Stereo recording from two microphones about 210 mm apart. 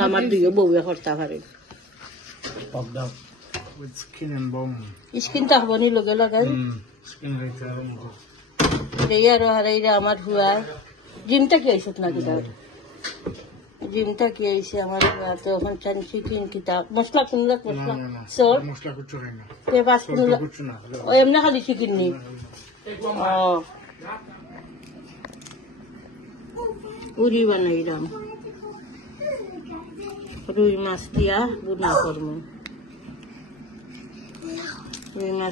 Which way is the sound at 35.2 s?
35° left (ahead or behind).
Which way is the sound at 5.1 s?
15° left (ahead or behind).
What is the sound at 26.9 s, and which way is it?
Speech, 35° left (ahead or behind).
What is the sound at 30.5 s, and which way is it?
A woman's voice, 30° left (ahead or behind).